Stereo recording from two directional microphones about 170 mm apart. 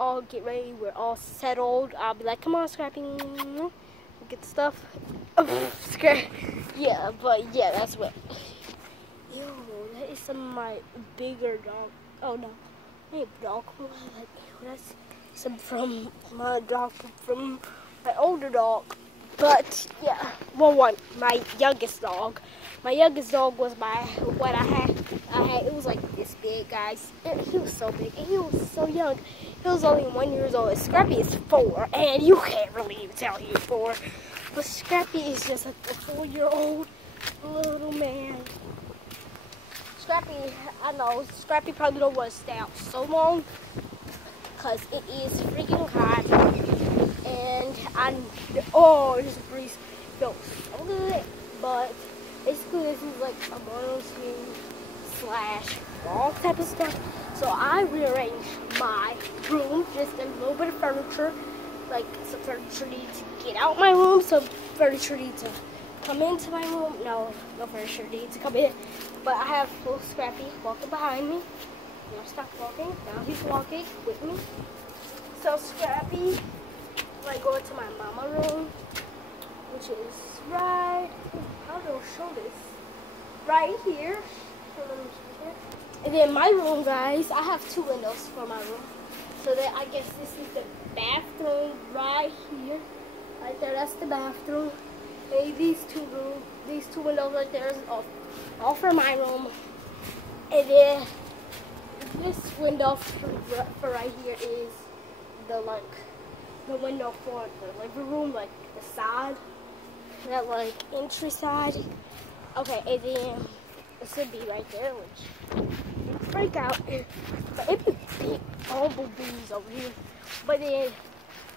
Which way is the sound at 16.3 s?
20° left (ahead or behind).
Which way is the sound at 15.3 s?
20° left (ahead or behind).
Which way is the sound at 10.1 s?
10° right (ahead or behind).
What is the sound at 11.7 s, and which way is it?
Speech, 50° right (ahead or behind).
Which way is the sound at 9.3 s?
15° left (ahead or behind).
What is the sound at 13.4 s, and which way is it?
Speech, 35° right (ahead or behind).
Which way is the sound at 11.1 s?
35° right (ahead or behind).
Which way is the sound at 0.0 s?
Centre (ahead or behind).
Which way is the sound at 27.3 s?
10° right (ahead or behind).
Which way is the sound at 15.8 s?
30° left (ahead or behind).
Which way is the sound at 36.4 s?
35° right (ahead or behind).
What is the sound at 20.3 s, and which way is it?
Speech, 5° left (ahead or behind).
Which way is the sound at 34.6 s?
Centre (ahead or behind).